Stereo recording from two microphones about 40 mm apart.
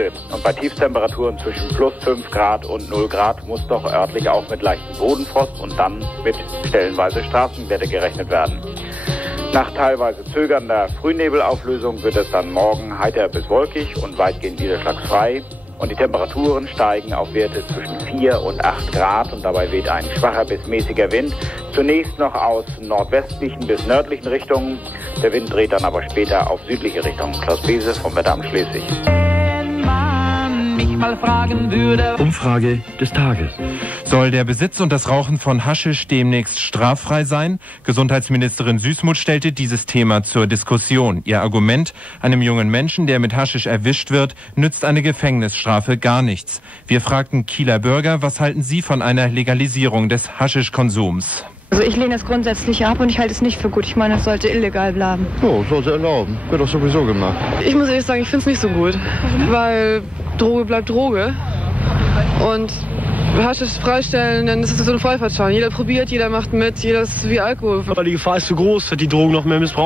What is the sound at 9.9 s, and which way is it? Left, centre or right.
Speech, right.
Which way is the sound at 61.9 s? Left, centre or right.
Right.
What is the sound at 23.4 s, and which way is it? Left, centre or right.
Speech, right.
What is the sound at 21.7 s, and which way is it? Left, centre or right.
Speech, right.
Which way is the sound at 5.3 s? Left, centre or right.
Right.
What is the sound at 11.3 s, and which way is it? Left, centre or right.
Speech, right.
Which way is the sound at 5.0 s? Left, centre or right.
Right.